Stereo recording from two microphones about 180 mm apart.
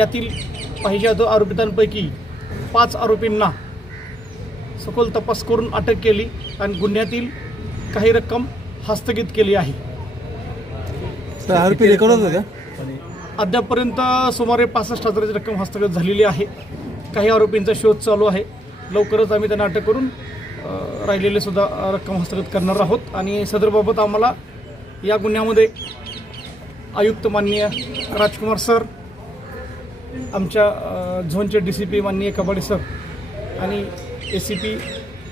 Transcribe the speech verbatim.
यातील पाहिजे आरोपितांपैकी पाच आरोपींना सखोल तपास करून अटक केली आणि गुन्ह्यातील काही रक्कम हस्तगीत केली आहे. आरोपी रेकॉर्ड होते का? अद्यापर्यंत सुमारे पासष्ट हजाराची रक्कम हस्तगत झालेली आहे. काही आरोपींचा शोध चालू आहे. लवकरच आम्ही त्यांना अटक करून राहिलेले सुद्धा रक्कम हस्तगत करणार आहोत आणि सदरबाबत आम्हाला या गुन्ह्यामध्ये आयुक्त माननीय राजकुमार सर, आमच्या झोनचे डी सी पी माननीय कबाडे सर आणि ए सी पी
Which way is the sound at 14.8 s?
30° left (ahead or behind).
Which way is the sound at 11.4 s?
20° right (ahead or behind).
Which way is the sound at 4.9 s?
30° left (ahead or behind).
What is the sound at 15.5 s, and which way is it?
Speech, 5° left (ahead or behind).